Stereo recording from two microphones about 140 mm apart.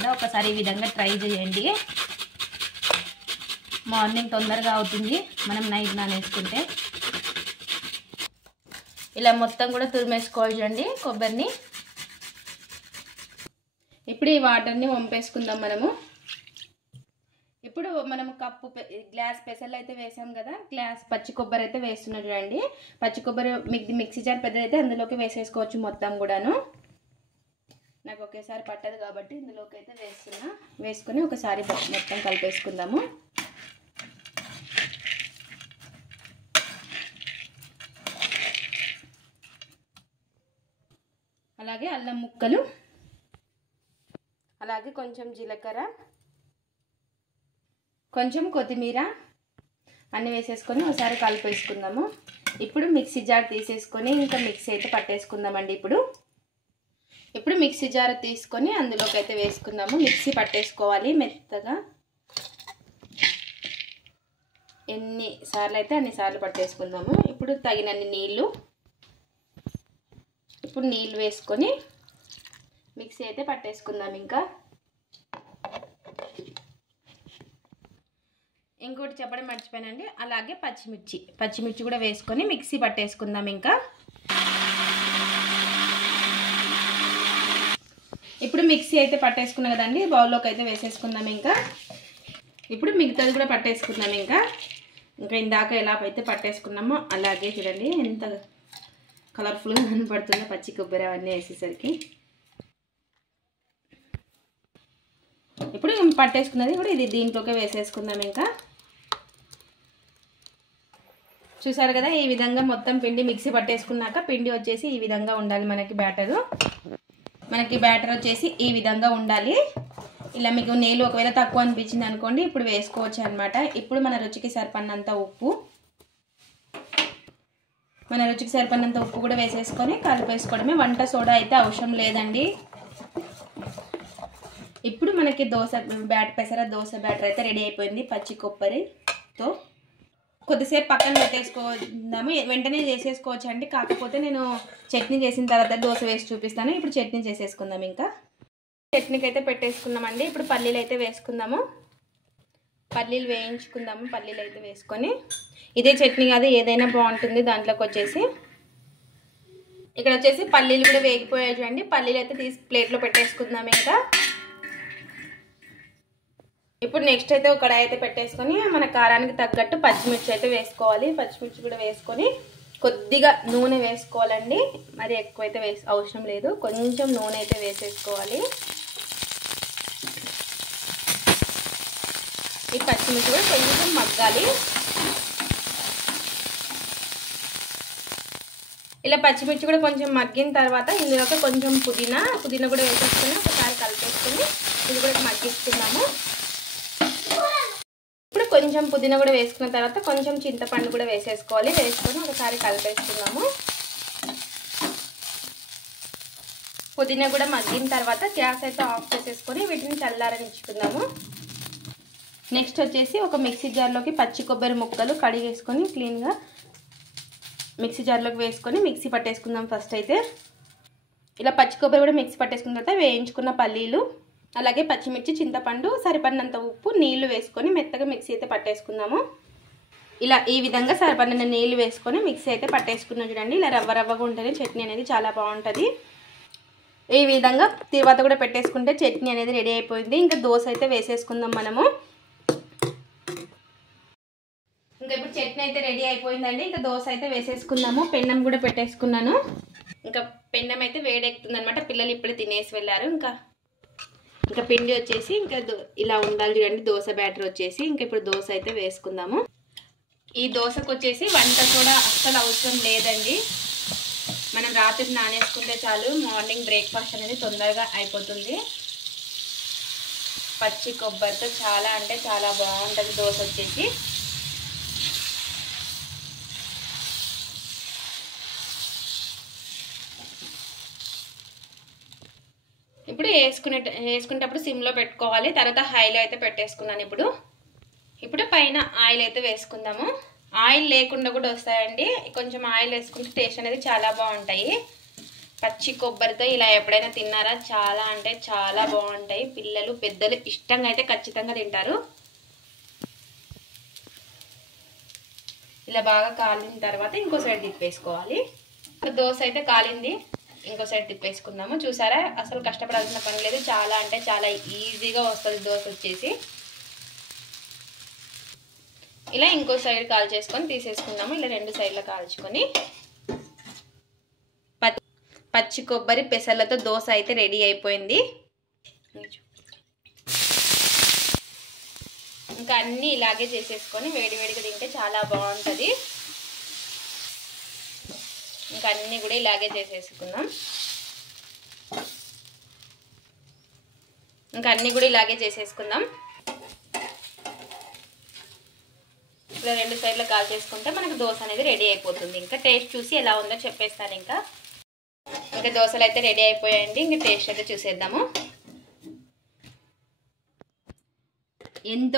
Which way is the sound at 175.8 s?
15° left (ahead or behind).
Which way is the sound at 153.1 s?
5° left (ahead or behind).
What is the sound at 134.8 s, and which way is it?
A woman's voice, 40° right (ahead or behind).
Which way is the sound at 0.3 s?
15° left (ahead or behind).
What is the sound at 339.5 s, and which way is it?
Stir, 50° left (ahead or behind).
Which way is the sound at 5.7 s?
10° left (ahead or behind).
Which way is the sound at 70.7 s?
30° right (ahead or behind).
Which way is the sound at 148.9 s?
15° right (ahead or behind).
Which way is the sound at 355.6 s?
70° left (ahead or behind).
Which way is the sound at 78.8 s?
85° left.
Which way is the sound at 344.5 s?
30° left (ahead or behind).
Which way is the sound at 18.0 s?
45° right (ahead or behind).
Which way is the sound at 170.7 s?
35° right (ahead or behind).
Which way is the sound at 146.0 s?
45° right (ahead or behind).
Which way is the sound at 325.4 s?
30° left (ahead or behind).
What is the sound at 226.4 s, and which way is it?
A woman's voice, centre (ahead or behind).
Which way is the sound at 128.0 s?
45° right (ahead or behind).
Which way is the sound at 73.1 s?
45° right (ahead or behind).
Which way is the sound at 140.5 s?
50° right (ahead or behind).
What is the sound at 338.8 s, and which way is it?
A woman's voice, 45° left (ahead or behind).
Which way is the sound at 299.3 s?
60° left (ahead or behind).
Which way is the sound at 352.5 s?
30° left (ahead or behind).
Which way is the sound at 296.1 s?
75° left (ahead or behind).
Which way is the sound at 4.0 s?
10° left (ahead or behind).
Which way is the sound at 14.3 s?
45° right (ahead or behind).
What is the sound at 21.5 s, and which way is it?
A woman's voice, 35° right (ahead or behind).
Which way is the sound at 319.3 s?
50° left (ahead or behind).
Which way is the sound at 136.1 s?
45° right (ahead or behind).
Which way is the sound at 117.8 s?
45° right (ahead or behind).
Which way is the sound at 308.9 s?
70° left (ahead or behind).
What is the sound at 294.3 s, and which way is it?
Stir, 90° left.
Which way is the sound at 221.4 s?
Centre (ahead or behind).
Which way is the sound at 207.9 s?
5° right (ahead or behind).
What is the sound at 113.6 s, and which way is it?
A woman's voice, 30° right (ahead or behind).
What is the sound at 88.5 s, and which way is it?
A woman's voice, 35° right (ahead or behind).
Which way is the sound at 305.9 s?
70° left (ahead or behind).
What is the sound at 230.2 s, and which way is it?
A woman's voice, centre (ahead or behind).